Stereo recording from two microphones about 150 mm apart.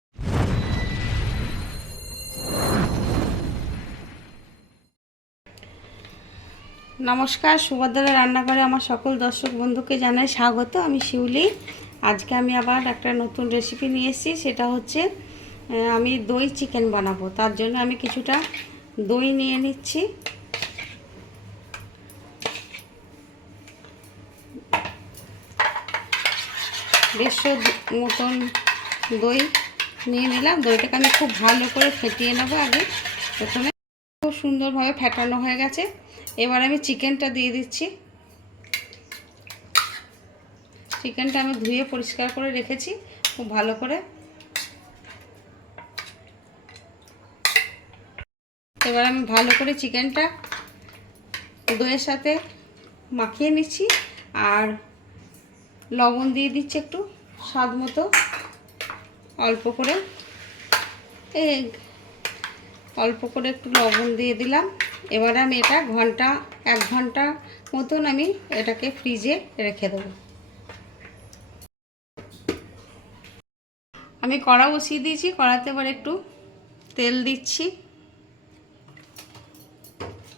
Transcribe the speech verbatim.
নমস্কার, সুভদ্রা রান্নাঘরে আমার সকল দর্শক বন্ধুকে জানাই স্বাগত। আমি শিউলি। আজকে আমি আবার একটা নতুন রেসিপি নিয়ে এসেছি। সেটা হচ্ছে আমি দই চিকেন বানাবো। তার জন্য আমি কিছুটা দই নিয়ে নিচ্ছি। দেড়শো মতন দই নিয়ে নিলাম। দইটাকে আমি খুব ভালো করে ফেটিয়ে নেবো। আগে প্রথমে খুব সুন্দরভাবে ফেটানো হয়ে গেছে। এবার আমি চিকেনটা দিয়ে দিচ্ছি। চিকেনটা আমি ধুয়ে পরিষ্কার করে রেখেছি খুব ভালো করে। এবার আমি ভালো করে চিকেনটা দইয়ের সাথে মাখিয়ে নিচ্ছি আর লবণ দিয়ে দিচ্ছি একটু স্বাদ মতো, অল্প করে এই অল্প করে একটু লবণ দিয়ে দিলাম। এবার আমি এটা ঘন্টা এক ঘন্টা মতন আমি এটাকে ফ্রিজে রেখে দেবো। আমি কড়া বসিয়ে দিয়েছি। কড়াতে এবার একটু তেল দিচ্ছি।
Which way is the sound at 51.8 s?
90° left.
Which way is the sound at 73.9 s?
50° left (ahead or behind).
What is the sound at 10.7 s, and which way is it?
A woman's voice, 60° left (ahead or behind).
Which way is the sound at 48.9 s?
80° left.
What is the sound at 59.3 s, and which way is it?
Speech, 90° left.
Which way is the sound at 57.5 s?
90° left.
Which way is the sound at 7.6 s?
55° left (ahead or behind).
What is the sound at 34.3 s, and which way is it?
A woman's voice, 60° left (ahead or behind).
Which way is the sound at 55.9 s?
65° left (ahead or behind).